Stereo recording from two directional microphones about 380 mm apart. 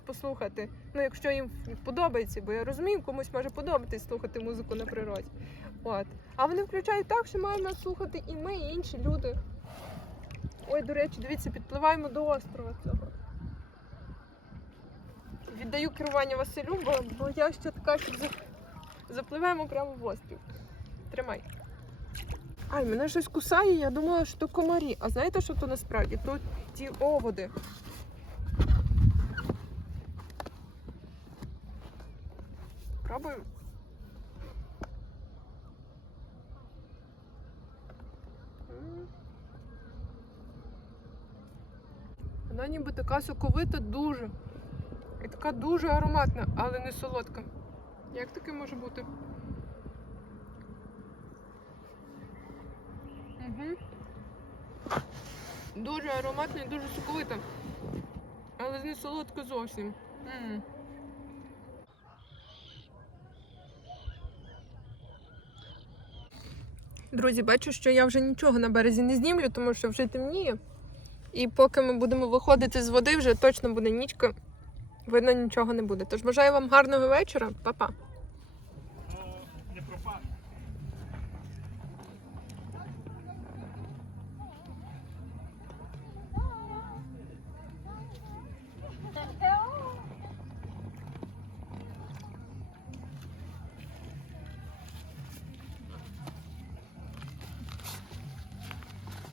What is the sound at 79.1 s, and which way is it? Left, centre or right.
Boat, right.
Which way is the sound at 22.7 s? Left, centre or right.
Centre.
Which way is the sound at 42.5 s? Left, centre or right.
Centre.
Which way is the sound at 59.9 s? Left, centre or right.
Left.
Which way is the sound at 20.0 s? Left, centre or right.
Centre.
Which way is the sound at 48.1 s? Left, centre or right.
Centre.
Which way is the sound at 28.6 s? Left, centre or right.
Centre.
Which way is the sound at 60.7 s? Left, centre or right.
Left.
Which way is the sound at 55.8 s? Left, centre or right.
Centre.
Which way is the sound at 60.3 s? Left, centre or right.
Centre.